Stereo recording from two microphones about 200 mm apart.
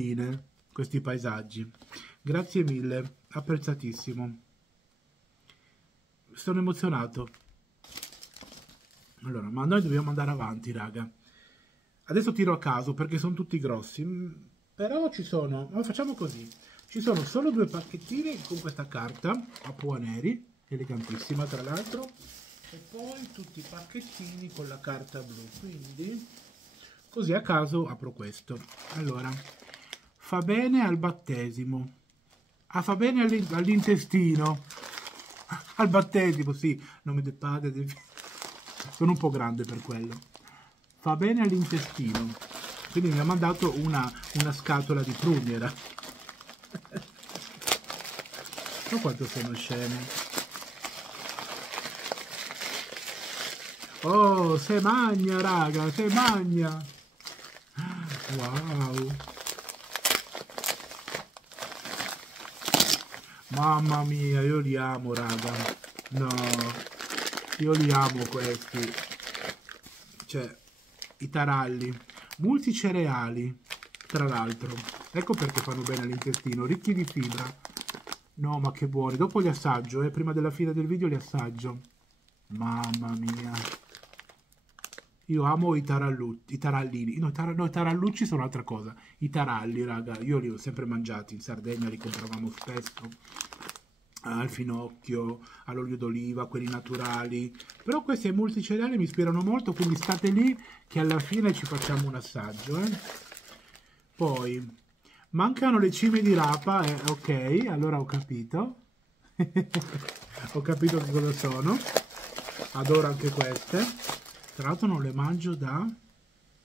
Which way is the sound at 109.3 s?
5° left (ahead or behind).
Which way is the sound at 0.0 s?
Centre (ahead or behind).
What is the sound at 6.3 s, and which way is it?
Speech, 5° right (ahead or behind).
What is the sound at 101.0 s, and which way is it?
Speech, 5° right (ahead or behind).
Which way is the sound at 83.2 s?
20° right (ahead or behind).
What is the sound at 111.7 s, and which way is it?
Crumpling, 10° left (ahead or behind).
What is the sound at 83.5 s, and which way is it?
Crumpling, 5° right (ahead or behind).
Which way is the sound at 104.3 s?
Centre (ahead or behind).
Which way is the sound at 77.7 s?
15° right (ahead or behind).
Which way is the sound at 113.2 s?
10° left (ahead or behind).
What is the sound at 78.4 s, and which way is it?
Speech, 5° left (ahead or behind).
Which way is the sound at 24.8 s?
20° right (ahead or behind).